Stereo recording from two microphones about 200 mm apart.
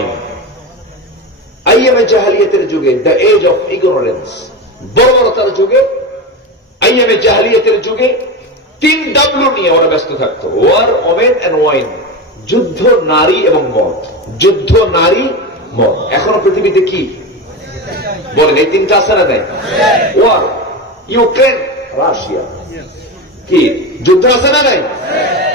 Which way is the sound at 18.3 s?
55° left (ahead or behind).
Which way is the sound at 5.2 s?
60° left (ahead or behind).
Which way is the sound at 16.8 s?
60° left (ahead or behind).